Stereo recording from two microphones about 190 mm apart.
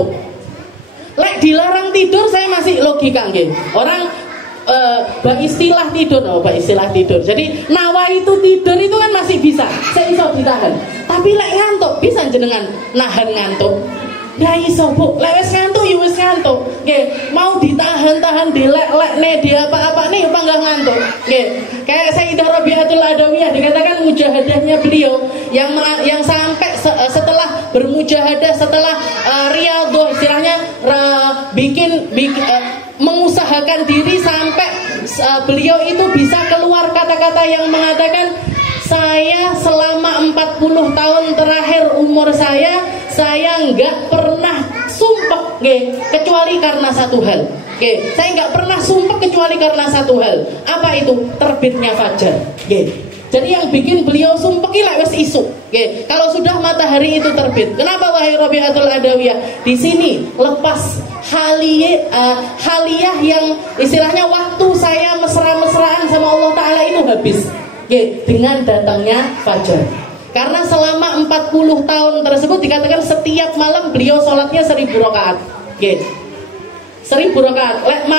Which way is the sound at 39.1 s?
40° left (ahead or behind).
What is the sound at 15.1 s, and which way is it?
A woman's voice, 40° left (ahead or behind).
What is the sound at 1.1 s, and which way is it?
A woman's voice, 40° left (ahead or behind).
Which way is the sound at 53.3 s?
40° left (ahead or behind).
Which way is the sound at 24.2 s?
40° left (ahead or behind).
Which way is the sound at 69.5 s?
40° left (ahead or behind).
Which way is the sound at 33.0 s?
40° left (ahead or behind).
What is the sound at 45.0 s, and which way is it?
Child singing, 40° left (ahead or behind).